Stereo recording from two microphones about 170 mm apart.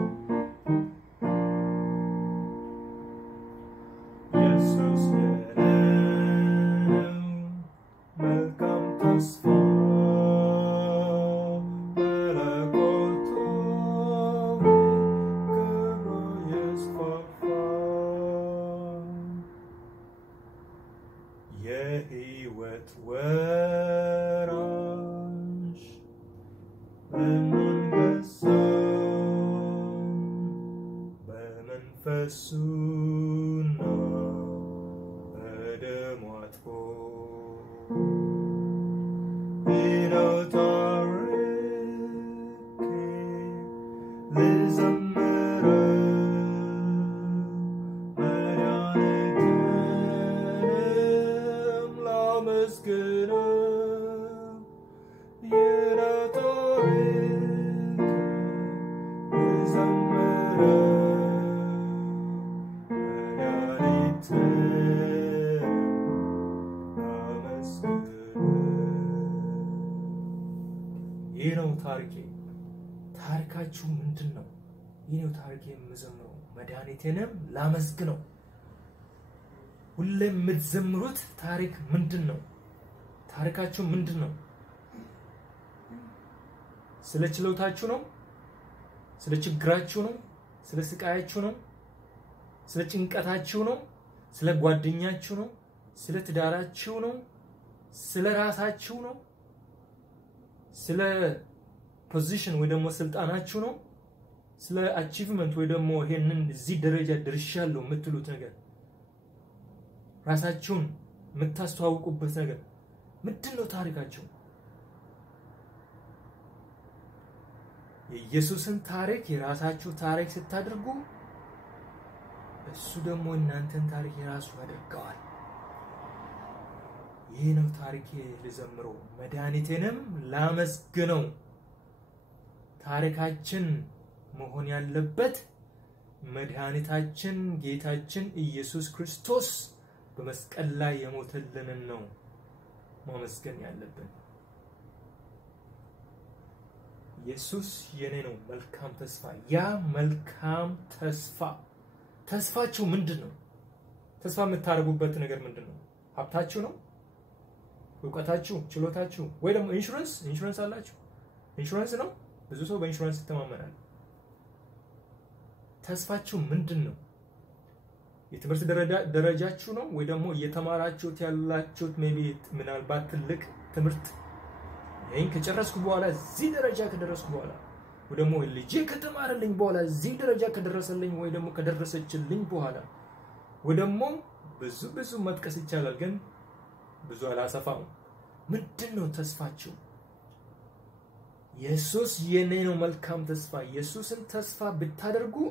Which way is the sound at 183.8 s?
Centre (ahead or behind).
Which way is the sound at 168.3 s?
15° right (ahead or behind).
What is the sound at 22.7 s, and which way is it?
Speech, 15° right (ahead or behind).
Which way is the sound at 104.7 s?
20° right (ahead or behind).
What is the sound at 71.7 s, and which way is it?
A woman's voice, 15° right (ahead or behind).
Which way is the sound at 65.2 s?
20° right (ahead or behind).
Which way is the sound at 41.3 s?
Centre (ahead or behind).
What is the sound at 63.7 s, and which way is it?
Music, 20° right (ahead or behind).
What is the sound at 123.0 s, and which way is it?
Speech, 20° right (ahead or behind).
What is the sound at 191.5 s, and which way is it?
Speech, 15° right (ahead or behind).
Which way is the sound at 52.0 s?
15° right (ahead or behind).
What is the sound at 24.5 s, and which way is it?
Music, 15° right (ahead or behind).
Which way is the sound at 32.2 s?
20° left (ahead or behind).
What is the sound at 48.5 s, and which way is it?
Music, centre (ahead or behind).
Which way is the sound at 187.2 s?
15° right (ahead or behind).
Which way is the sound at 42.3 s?
Centre (ahead or behind).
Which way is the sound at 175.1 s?
15° right (ahead or behind).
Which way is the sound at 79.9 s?
15° right (ahead or behind).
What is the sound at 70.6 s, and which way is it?
Gong, centre (ahead or behind).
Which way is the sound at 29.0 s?
Centre (ahead or behind).